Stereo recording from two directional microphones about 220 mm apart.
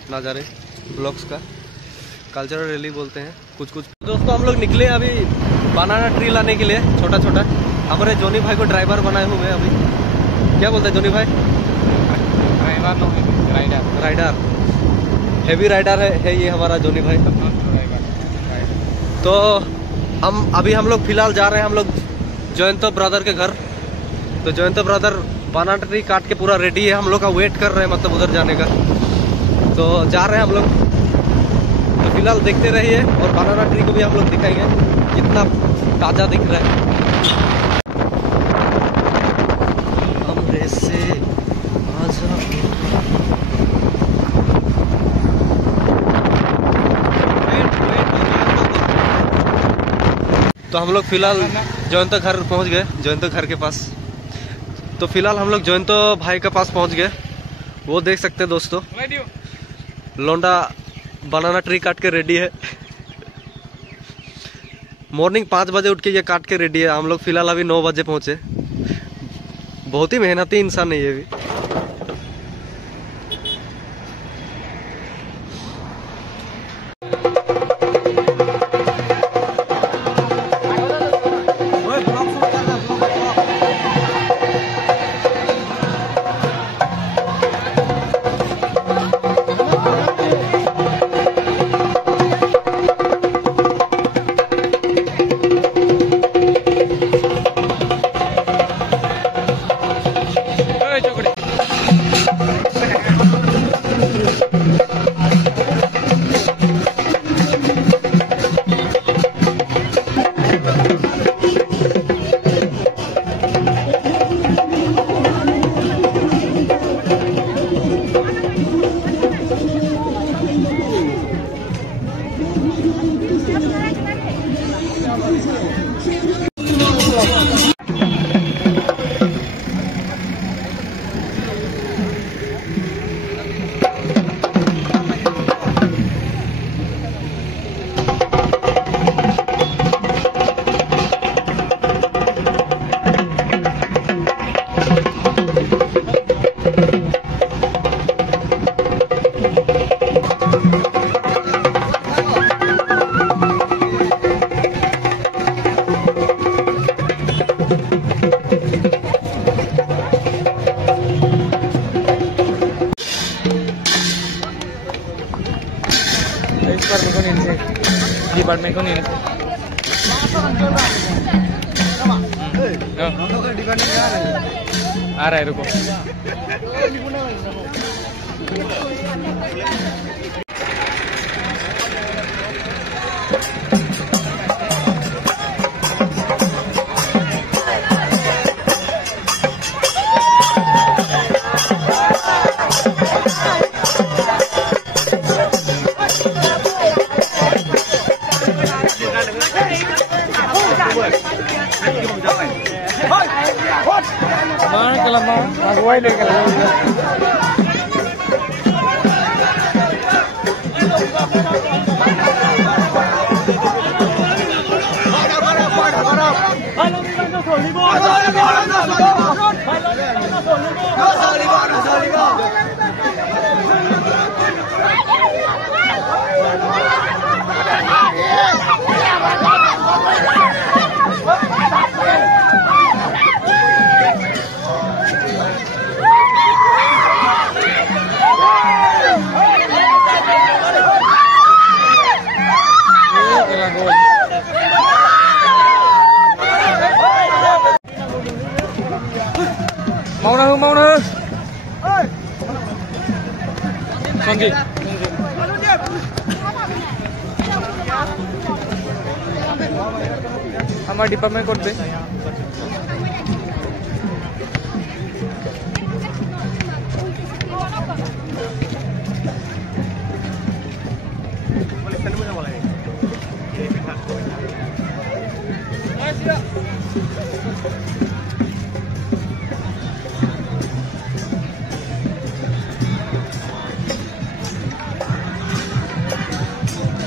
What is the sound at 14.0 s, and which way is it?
Speech, 5° right (ahead or behind).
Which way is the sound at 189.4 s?
Centre (ahead or behind).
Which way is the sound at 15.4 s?
Centre (ahead or behind).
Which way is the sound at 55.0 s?
Centre (ahead or behind).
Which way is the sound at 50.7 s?
Centre (ahead or behind).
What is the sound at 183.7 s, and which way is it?
Music, 20° right (ahead or behind).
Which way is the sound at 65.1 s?
Centre (ahead or behind).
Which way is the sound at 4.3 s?
Centre (ahead or behind).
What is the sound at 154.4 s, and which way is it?
Music, 40° left (ahead or behind).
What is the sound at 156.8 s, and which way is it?
Music, 55° left (ahead or behind).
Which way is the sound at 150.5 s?
15° right (ahead or behind).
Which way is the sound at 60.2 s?
Centre (ahead or behind).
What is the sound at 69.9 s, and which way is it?
Speech, 5° right (ahead or behind).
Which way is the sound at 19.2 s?
Centre (ahead or behind).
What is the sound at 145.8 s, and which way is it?
Music, 35° right (ahead or behind).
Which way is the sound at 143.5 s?
20° left (ahead or behind).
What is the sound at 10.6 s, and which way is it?
Speech, 5° right (ahead or behind).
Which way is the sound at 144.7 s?
5° left (ahead or behind).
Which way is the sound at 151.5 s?
5° right (ahead or behind).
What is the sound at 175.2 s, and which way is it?
Speech, 5° right (ahead or behind).